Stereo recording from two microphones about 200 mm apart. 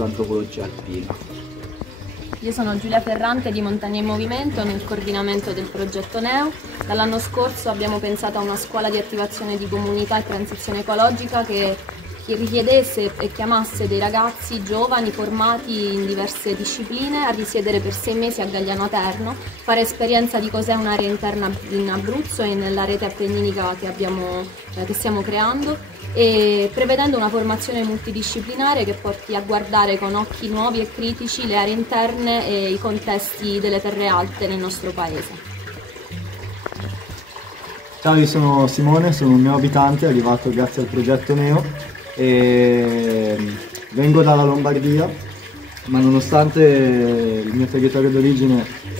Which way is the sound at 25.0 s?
20° right (ahead or behind).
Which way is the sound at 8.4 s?
15° right (ahead or behind).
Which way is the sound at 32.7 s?
20° right (ahead or behind).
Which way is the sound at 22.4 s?
15° right (ahead or behind).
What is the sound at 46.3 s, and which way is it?
Speech, 15° right (ahead or behind).